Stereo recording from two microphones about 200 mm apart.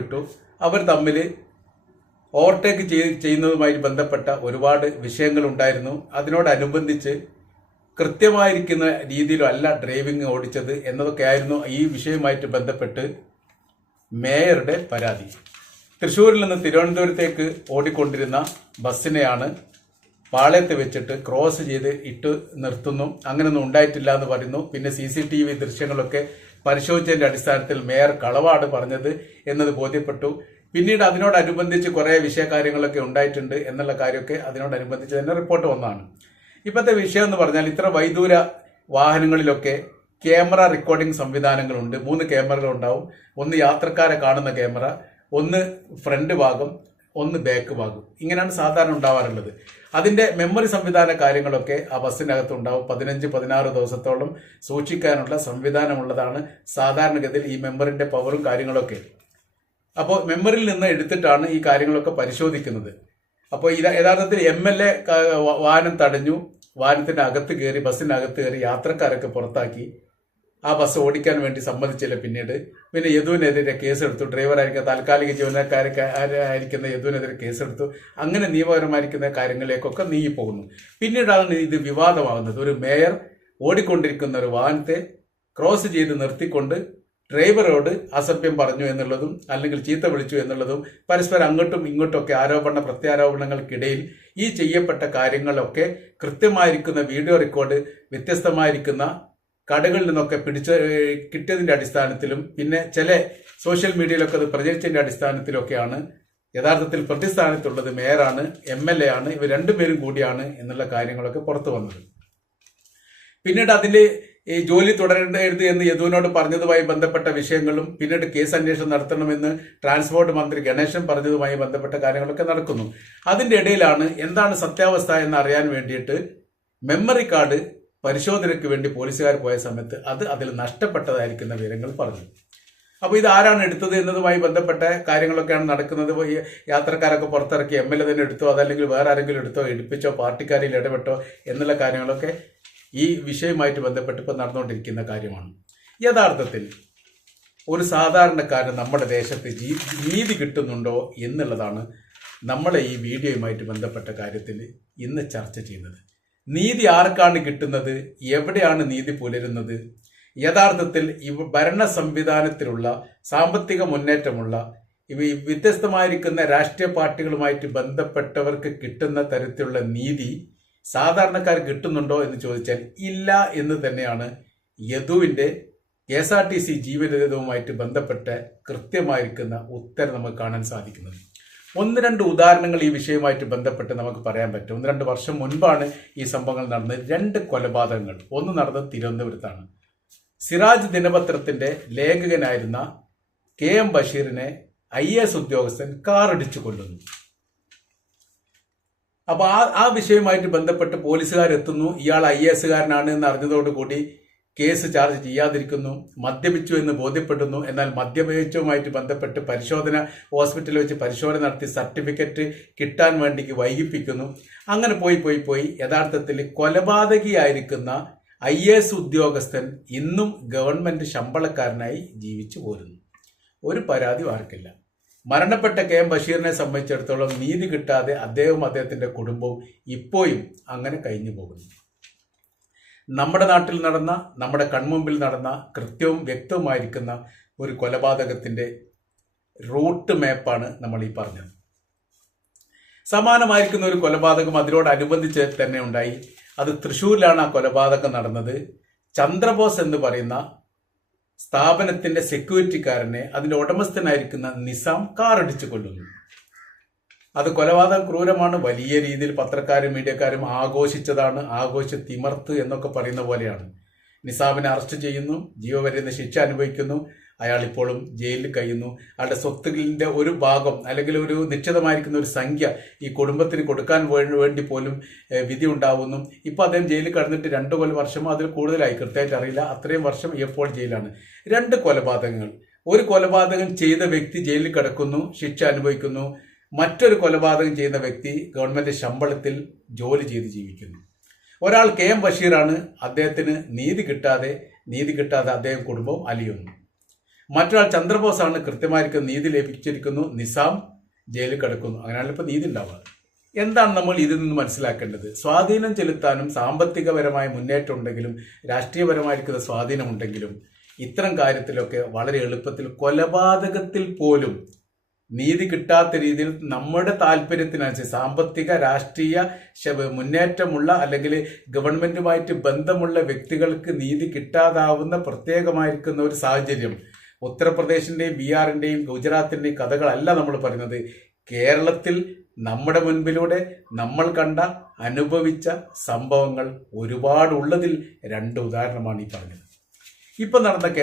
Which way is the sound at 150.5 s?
10° left (ahead or behind).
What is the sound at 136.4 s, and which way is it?
A man's voice, 10° left (ahead or behind).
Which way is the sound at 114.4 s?
10° left (ahead or behind).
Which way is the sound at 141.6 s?
10° left (ahead or behind).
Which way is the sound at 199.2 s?
10° left (ahead or behind).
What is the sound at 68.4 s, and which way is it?
Speech, 10° left (ahead or behind).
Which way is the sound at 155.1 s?
10° left (ahead or behind).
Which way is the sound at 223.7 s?
10° left (ahead or behind).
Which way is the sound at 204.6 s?
5° left (ahead or behind).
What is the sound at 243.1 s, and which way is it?
A man's voice, 10° left (ahead or behind).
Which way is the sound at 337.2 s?
10° left (ahead or behind).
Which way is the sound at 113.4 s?
10° left (ahead or behind).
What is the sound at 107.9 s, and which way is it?
Speech, 10° left (ahead or behind).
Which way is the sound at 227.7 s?
10° left (ahead or behind).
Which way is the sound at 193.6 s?
10° left (ahead or behind).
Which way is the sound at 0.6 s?
10° left (ahead or behind).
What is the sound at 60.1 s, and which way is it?
A man's voice, 10° left (ahead or behind).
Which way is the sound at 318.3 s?
10° left (ahead or behind).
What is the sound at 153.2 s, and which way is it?
A man's voice, 10° left (ahead or behind).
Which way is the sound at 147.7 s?
10° left (ahead or behind).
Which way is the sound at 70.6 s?
10° left (ahead or behind).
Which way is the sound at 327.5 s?
10° left (ahead or behind).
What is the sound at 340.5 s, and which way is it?
A man's voice, 10° left (ahead or behind).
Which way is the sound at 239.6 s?
10° left (ahead or behind).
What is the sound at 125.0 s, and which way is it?
A man's voice, 10° left (ahead or behind).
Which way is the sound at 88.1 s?
10° left (ahead or behind).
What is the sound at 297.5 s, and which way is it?
Speech, 10° left (ahead or behind).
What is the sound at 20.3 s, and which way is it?
A man's voice, 5° left (ahead or behind).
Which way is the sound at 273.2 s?
10° left (ahead or behind).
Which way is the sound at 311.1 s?
10° left (ahead or behind).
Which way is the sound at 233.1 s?
10° left (ahead or behind).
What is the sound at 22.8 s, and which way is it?
A man's voice, 5° left (ahead or behind).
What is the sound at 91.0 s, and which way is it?
A man's voice, 10° left (ahead or behind).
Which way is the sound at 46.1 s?
10° left (ahead or behind).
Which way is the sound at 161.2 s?
10° left (ahead or behind).